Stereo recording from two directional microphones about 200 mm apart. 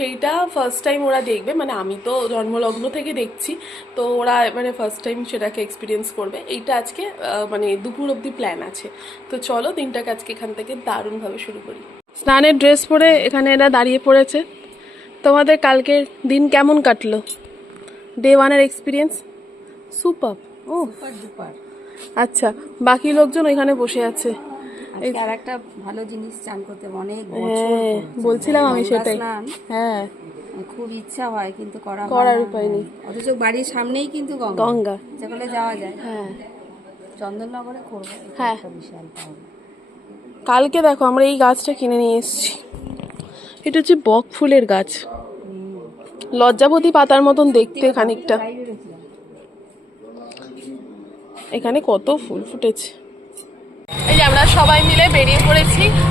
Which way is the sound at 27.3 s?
5° left (ahead or behind).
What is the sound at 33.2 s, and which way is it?
A woman's voice, 45° right (ahead or behind).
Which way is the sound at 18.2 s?
Centre (ahead or behind).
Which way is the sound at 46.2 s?
Centre (ahead or behind).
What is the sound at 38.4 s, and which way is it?
A woman's voice, centre (ahead or behind).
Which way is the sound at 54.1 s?
Centre (ahead or behind).